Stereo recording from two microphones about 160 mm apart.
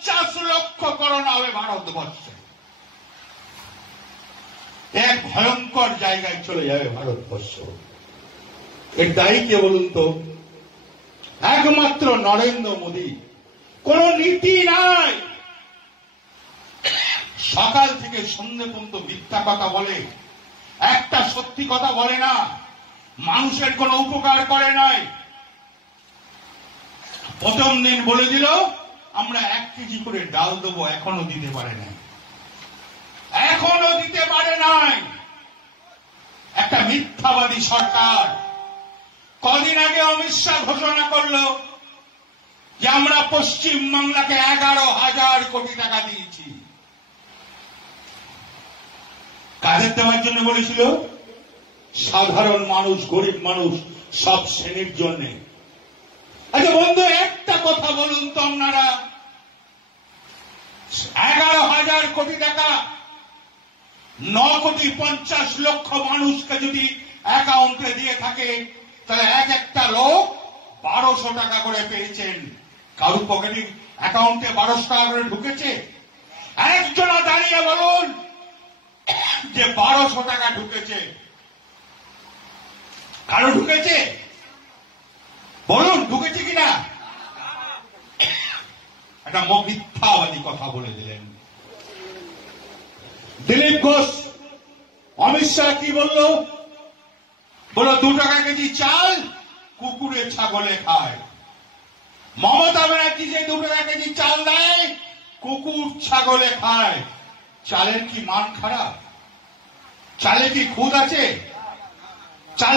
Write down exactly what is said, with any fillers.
পঞ্চাশ লক্ষকরণ হবে ভারতবর্ষে। এক ভয়ঙ্কর জায়গায় চলে যাবে ভারতবর্ষ। এর দায়ী কে বলুন তো? একমাত্র নরেন্দ্র মোদী। কোন নীতি নাই, সকাল থেকে সন্ধ্যে পর্যন্ত মিথ্যা কথা বলে, একটা সত্যি কথা বলে না, মানুষের কোন উপকার করে নাই। প্রথম দিন বলে দিল আমরা এক কেজি করে ডাল দেবো, এখনো দিতে পারে নাই, এখনো দিতে পারে নাই। একটা মিথ্যাবাদী সরকার। কদিন আগে অমিত শাহ ঘোষণা করলো যে আমরা পশ্চিম বাংলাকে এগারো হাজার কোটি টাকা দিয়েছি। কাদের দেওয়ার জন্য বলেছিল? সাধারণ মানুষ, গরিব মানুষ, সব শ্রেণীর জন্য। আচ্ছা বন্ধু, একটা কথা বলুন তো, আপনারা এগারো হাজার কোটি টাকা ন কোটি পঞ্চাশ লক্ষ মানুষকে যদি অ্যাকাউন্টে দিয়ে থাকে, তাহলে এক একটা লোক বারোশো টাকা করে পেয়েছেন। কারু পকেটে অ্যাকাউন্টে বারোশো টাকা করে ঢুকেছে? একজনা দাঁড়িয়ে বলুন যে বারোশো টাকা ঢুকেছে। কারো ঢুকেছে? বলুন ঢুকেছে কিনা? একটা মিথ্যাবাদী কথা বলে দিলেন। দিলীপ ঘোষ অমিত শাহ কি বলল? বলো দু টাকা কেজি চাল কুকুরে ছাগলে খায়। মমতা ব্যানার্জি যে দু টাকা কেজি চাল দেয় কুকুর ছাগলে খায়। চালের কি মান খারাপ? চালে কি খুদ আছে?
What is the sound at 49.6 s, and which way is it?
A man's voice, 15° left (ahead or behind).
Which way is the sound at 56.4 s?
15° left (ahead or behind).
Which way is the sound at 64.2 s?
20° left (ahead or behind).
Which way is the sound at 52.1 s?
20° left (ahead or behind).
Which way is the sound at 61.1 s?
15° left (ahead or behind).